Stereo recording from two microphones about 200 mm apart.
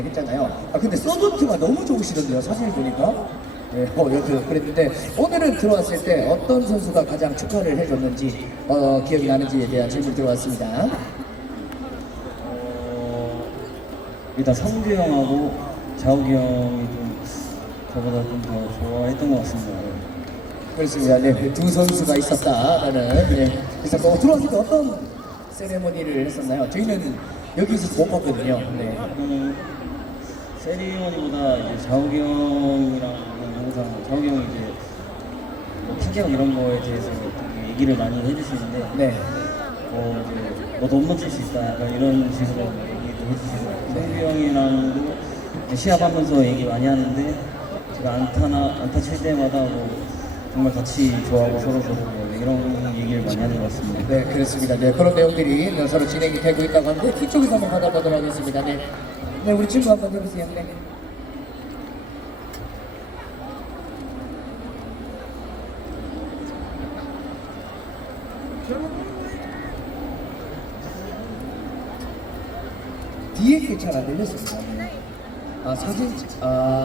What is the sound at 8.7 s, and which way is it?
A man's voice, 15° left (ahead or behind).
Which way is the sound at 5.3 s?
20° left (ahead or behind).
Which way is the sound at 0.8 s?
15° left (ahead or behind).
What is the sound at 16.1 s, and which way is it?
Speech, 20° left (ahead or behind).